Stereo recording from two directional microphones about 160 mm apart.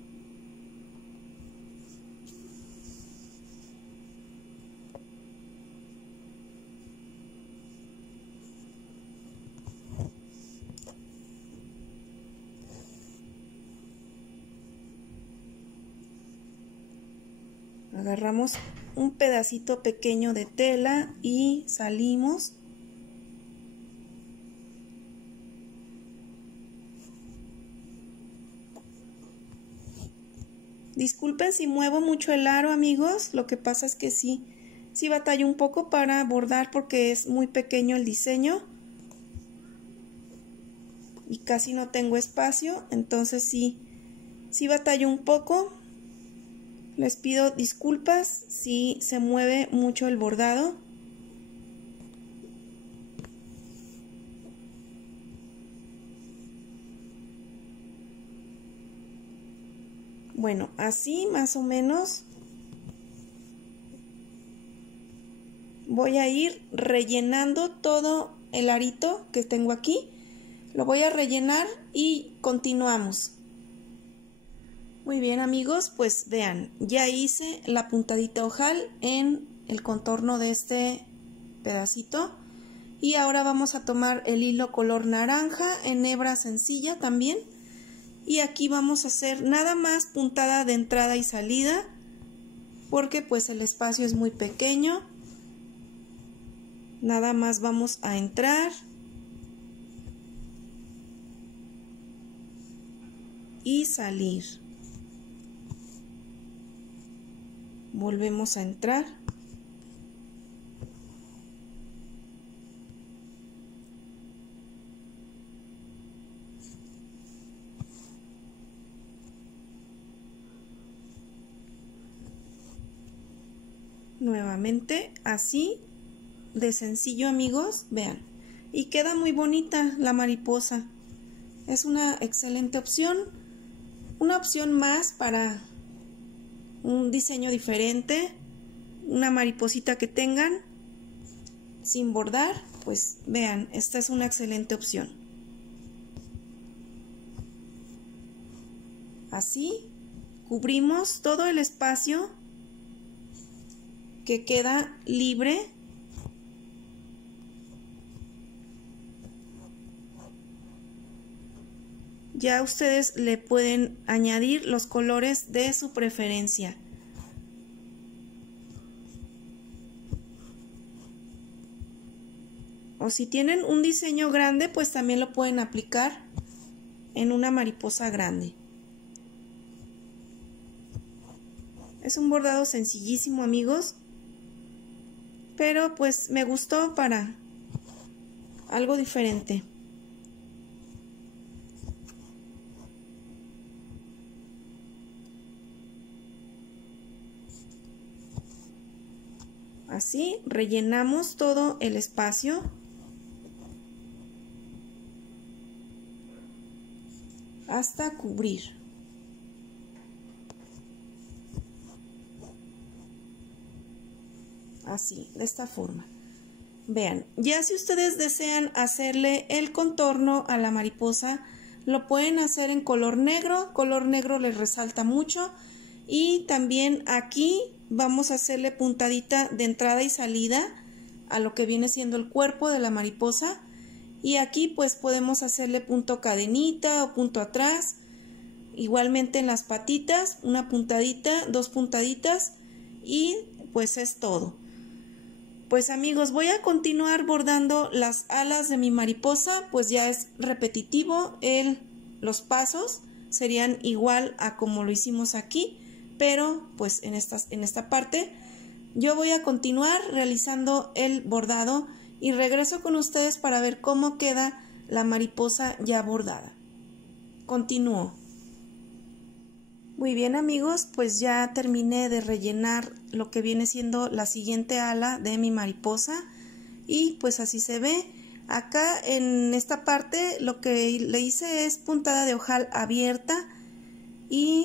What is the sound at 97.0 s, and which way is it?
Speech, 40° left (ahead or behind).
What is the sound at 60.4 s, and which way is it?
Speech, 50° left (ahead or behind).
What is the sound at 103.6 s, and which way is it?
A woman's voice, 45° left (ahead or behind).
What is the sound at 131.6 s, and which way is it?
A woman's voice, 35° left (ahead or behind).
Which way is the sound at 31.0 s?
45° left (ahead or behind).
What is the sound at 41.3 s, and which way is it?
Speech, 45° left (ahead or behind).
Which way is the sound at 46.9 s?
50° left (ahead or behind).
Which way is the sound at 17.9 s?
50° left (ahead or behind).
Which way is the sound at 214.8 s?
30° left (ahead or behind).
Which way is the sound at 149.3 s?
30° left (ahead or behind).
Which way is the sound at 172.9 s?
55° left (ahead or behind).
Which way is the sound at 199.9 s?
50° left (ahead or behind).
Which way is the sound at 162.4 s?
50° left (ahead or behind).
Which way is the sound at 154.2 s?
35° left (ahead or behind).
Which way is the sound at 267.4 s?
35° left (ahead or behind).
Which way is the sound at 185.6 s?
50° left (ahead or behind).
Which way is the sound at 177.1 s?
45° left (ahead or behind).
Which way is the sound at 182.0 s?
50° left (ahead or behind).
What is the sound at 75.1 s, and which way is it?
A woman's voice, 25° left (ahead or behind).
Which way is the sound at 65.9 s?
45° left (ahead or behind).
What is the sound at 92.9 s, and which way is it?
Speech, 40° left (ahead or behind).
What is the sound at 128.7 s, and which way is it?
Speech, 45° left (ahead or behind).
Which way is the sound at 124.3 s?
55° left (ahead or behind).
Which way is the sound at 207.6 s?
35° left (ahead or behind).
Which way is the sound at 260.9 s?
35° left (ahead or behind).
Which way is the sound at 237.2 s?
35° left (ahead or behind).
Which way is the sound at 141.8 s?
30° left (ahead or behind).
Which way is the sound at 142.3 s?
30° left (ahead or behind).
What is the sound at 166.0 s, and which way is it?
Speech, 50° left (ahead or behind).